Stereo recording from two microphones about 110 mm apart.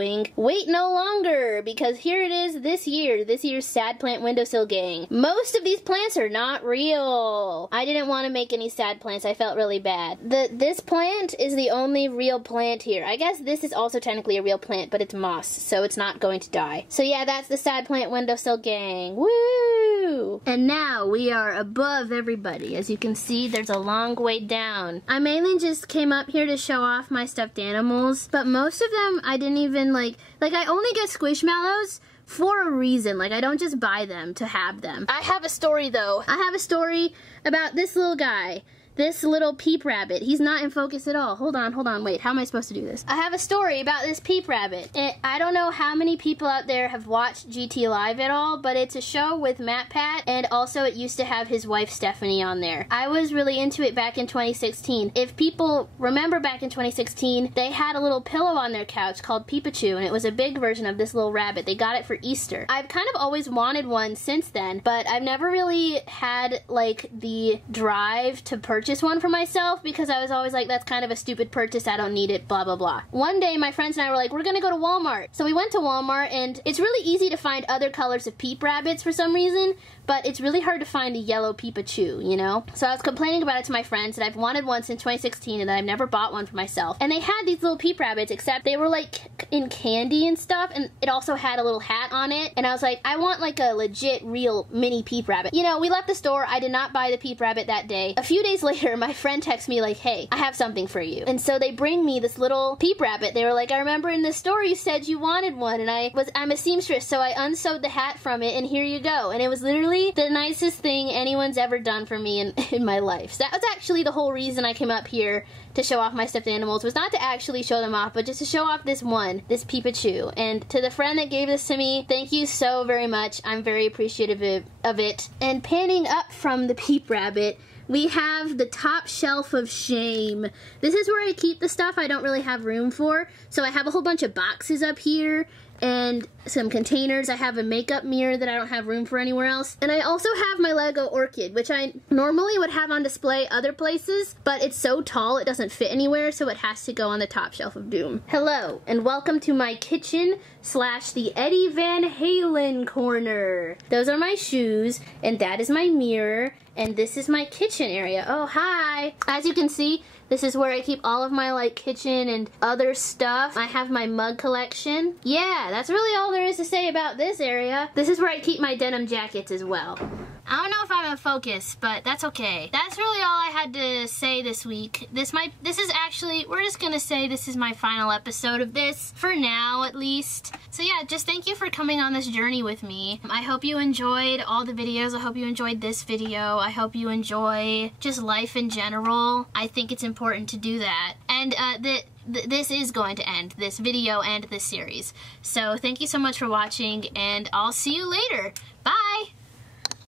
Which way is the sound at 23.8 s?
10° right (ahead or behind).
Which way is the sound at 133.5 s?
5° left (ahead or behind).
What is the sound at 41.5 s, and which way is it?
A woman's voice, 10° right (ahead or behind).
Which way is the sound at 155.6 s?
5° left (ahead or behind).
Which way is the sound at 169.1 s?
25° left (ahead or behind).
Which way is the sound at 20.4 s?
10° right (ahead or behind).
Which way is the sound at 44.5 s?
Centre (ahead or behind).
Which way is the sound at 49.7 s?
Centre (ahead or behind).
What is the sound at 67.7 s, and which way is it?
A woman's voice, 5° left (ahead or behind).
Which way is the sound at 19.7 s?
15° left (ahead or behind).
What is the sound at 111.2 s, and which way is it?
A woman's voice, 5° left (ahead or behind).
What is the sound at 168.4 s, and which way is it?
Speech, 5° left (ahead or behind).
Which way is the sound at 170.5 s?
Centre (ahead or behind).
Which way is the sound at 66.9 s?
45° left (ahead or behind).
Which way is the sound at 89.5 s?
10° left (ahead or behind).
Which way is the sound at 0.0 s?
5° left (ahead or behind).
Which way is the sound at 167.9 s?
25° left (ahead or behind).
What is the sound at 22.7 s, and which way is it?
Speech, 5° left (ahead or behind).